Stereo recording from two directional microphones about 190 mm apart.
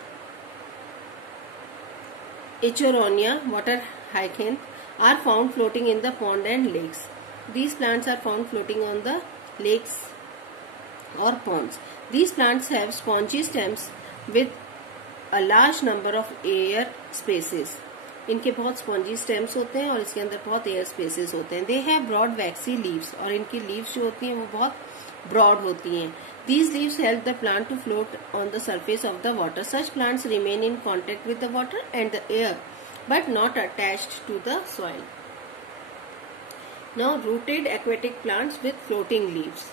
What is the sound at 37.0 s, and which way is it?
Speech, 35° left (ahead or behind).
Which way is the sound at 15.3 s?
40° left (ahead or behind).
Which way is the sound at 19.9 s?
45° left (ahead or behind).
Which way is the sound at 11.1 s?
45° left (ahead or behind).